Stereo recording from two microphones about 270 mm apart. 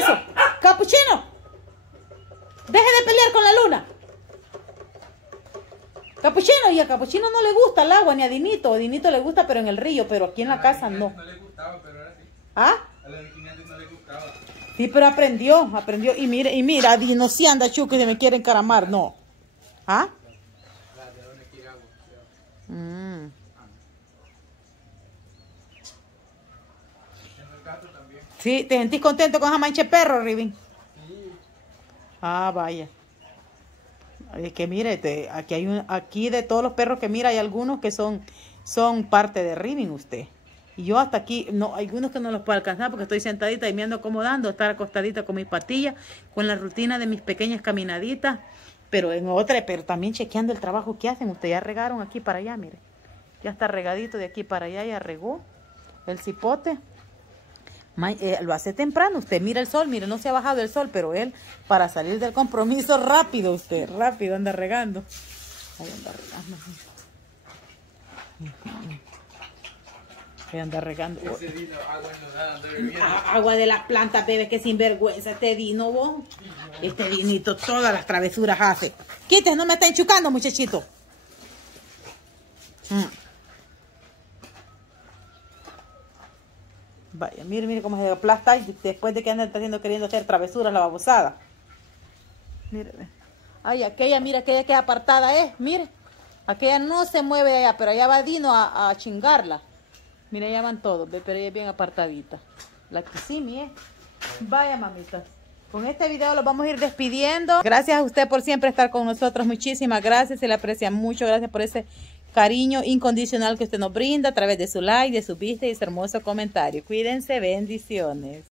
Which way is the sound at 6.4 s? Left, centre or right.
Centre.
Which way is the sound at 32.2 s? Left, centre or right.
Centre.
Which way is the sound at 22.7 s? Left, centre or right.
Centre.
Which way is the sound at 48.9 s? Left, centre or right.
Left.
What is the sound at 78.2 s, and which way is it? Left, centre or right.
Speech, centre.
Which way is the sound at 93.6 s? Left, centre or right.
Centre.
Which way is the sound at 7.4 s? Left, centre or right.
Left.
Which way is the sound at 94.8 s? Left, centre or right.
Centre.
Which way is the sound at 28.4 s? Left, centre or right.
Centre.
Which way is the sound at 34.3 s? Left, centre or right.
Centre.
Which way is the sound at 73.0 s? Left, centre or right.
Left.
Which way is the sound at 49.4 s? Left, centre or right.
Centre.